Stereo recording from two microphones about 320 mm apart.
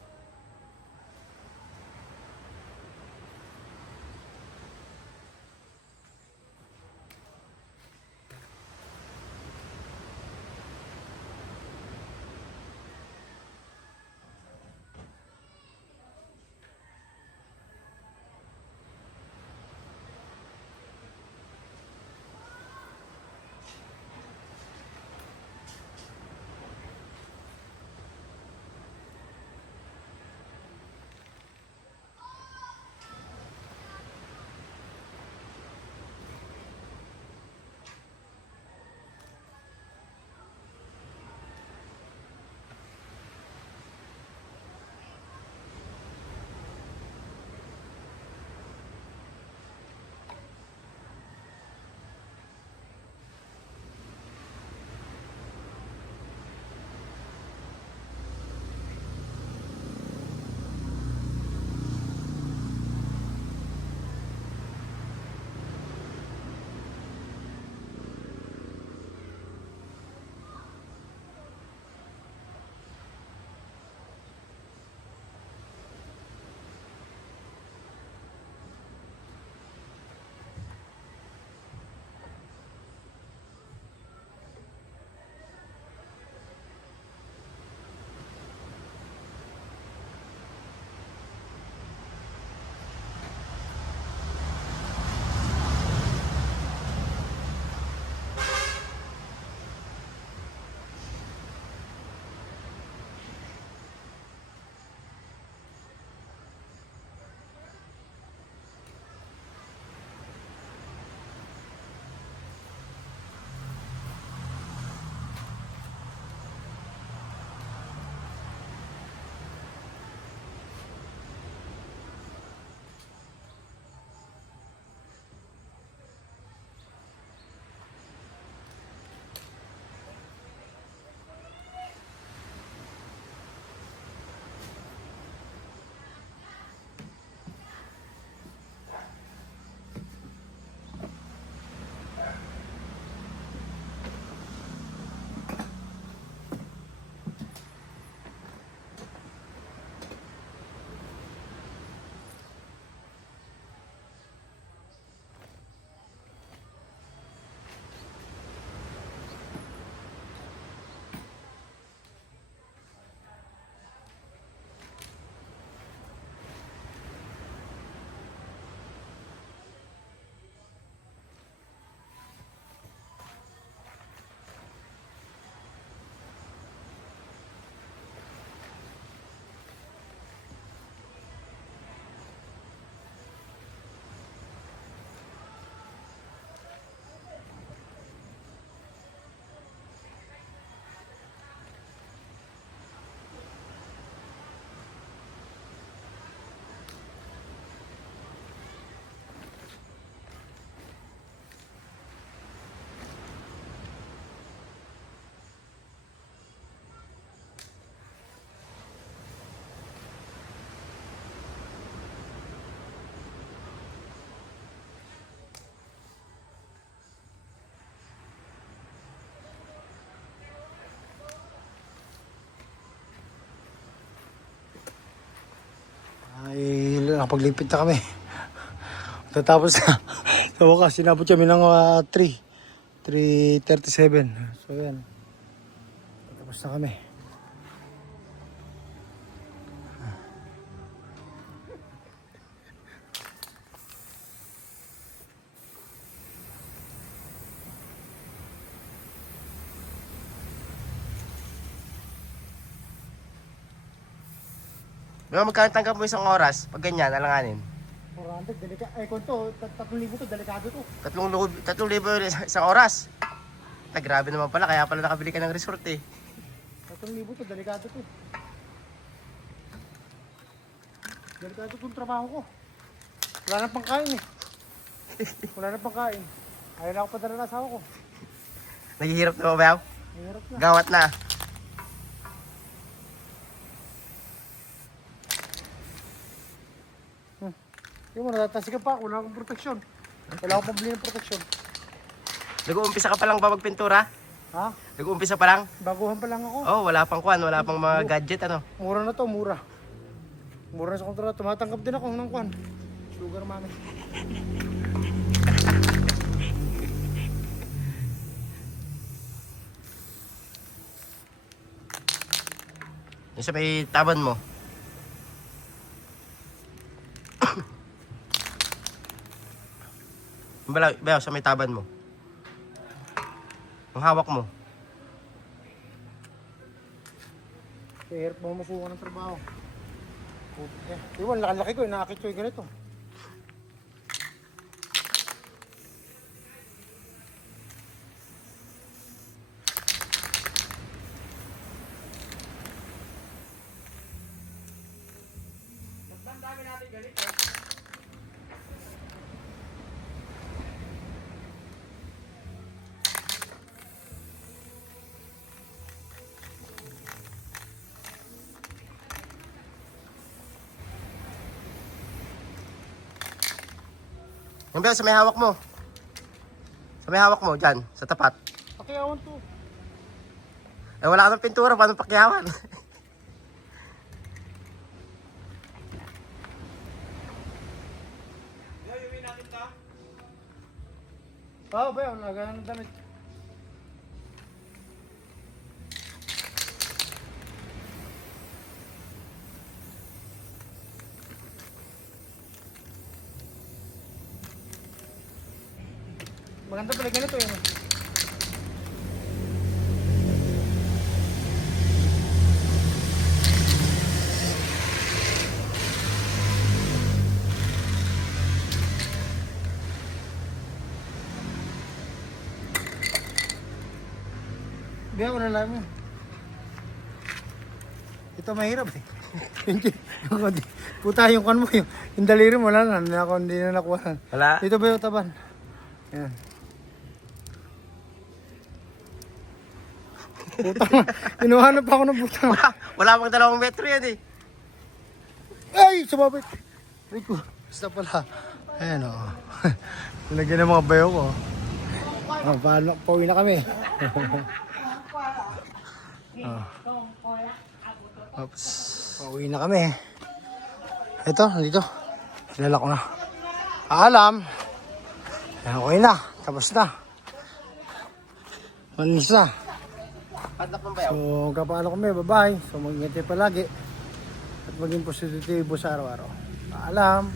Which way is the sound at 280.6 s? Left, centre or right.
Centre.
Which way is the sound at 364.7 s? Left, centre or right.
Centre.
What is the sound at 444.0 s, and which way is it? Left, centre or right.
Speech, right.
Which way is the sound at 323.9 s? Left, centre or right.
Centre.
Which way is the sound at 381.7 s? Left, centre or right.
Centre.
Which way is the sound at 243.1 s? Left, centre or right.
Centre.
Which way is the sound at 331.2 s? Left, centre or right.
Centre.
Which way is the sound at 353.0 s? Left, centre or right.
Centre.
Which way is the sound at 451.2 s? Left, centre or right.
Centre.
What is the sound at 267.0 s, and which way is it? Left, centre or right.
Speech, centre.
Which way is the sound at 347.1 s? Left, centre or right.
Centre.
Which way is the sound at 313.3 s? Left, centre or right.
Centre.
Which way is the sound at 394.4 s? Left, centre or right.
Centre.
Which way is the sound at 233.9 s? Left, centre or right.
Right.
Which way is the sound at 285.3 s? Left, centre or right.
Centre.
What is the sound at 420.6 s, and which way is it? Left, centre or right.
Speech, centre.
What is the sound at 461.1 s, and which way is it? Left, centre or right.
Speech, centre.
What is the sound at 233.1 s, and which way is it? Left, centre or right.
Speech, right.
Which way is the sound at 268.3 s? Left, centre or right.
Centre.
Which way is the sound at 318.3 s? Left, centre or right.
Centre.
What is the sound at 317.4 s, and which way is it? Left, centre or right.
Throat clearing, centre.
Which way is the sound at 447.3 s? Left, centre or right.
Left.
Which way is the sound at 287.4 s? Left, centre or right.
Centre.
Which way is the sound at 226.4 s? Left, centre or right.
Centre.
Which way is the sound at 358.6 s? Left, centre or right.
Centre.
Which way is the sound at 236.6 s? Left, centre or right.
Centre.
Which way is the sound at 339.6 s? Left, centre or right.
Centre.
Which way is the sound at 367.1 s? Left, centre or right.
Centre.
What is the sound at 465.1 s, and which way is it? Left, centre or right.
Speech, centre.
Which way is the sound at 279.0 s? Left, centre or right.
Centre.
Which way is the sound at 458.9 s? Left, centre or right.
Right.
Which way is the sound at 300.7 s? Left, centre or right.
Centre.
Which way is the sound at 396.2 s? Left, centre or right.
Centre.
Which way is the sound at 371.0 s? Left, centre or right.
Centre.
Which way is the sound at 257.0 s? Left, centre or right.
Centre.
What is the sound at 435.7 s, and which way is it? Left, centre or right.
A man's voice, centre.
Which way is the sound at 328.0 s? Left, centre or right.
Centre.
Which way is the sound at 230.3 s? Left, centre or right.
Right.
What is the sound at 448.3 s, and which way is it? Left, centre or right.
Speech, centre.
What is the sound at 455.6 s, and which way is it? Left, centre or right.
Speech, centre.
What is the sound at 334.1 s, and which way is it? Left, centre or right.
Crushing, centre.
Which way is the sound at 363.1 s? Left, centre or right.
Centre.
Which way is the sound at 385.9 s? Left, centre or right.
Centre.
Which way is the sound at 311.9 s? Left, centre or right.
Centre.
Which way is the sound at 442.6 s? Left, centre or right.
Right.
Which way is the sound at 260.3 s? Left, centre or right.
Centre.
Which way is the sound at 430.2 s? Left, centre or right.
Centre.